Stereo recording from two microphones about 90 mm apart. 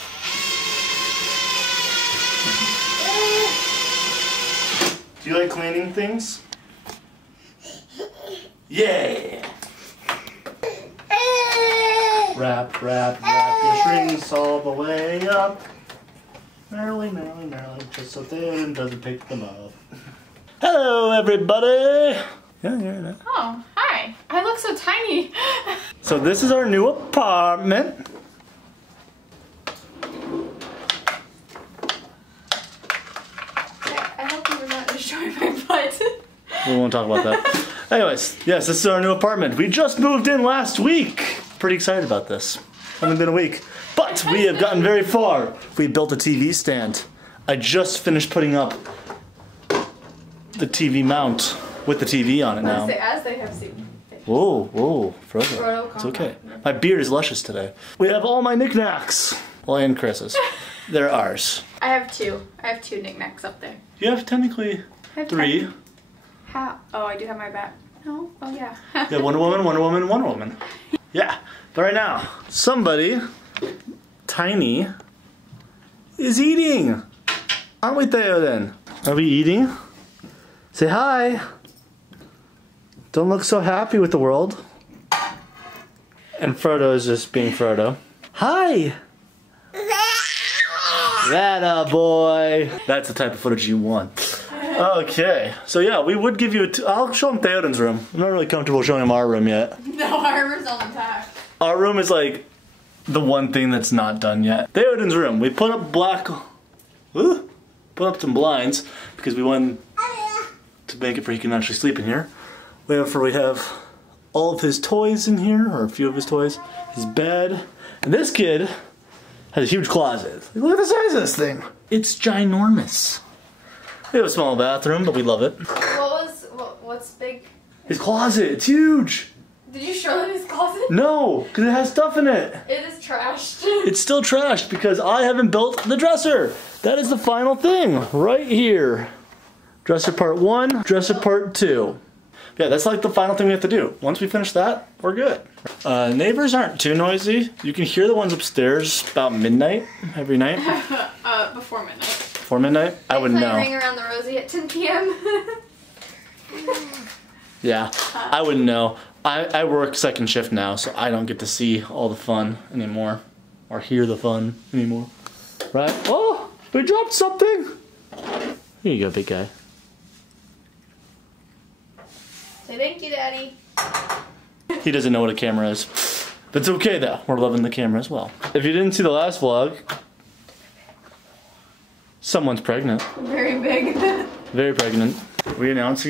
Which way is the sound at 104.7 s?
10° left (ahead or behind).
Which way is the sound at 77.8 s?
40° left (ahead or behind).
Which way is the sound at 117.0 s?
70° left (ahead or behind).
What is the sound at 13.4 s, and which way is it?
Speech, centre (ahead or behind).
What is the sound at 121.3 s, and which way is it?
Speech, 15° left (ahead or behind).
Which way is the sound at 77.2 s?
15° left (ahead or behind).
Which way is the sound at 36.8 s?
10° left (ahead or behind).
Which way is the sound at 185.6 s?
15° left (ahead or behind).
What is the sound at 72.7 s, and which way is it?
Speech, 45° left (ahead or behind).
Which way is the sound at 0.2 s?
10° left (ahead or behind).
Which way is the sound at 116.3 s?
45° left (ahead or behind).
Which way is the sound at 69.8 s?
5° right (ahead or behind).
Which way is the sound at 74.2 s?
25° left (ahead or behind).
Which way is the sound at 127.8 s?
15° left (ahead or behind).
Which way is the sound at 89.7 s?
Centre (ahead or behind).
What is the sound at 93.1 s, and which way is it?
Speech, 15° left (ahead or behind).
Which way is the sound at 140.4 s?
Centre (ahead or behind).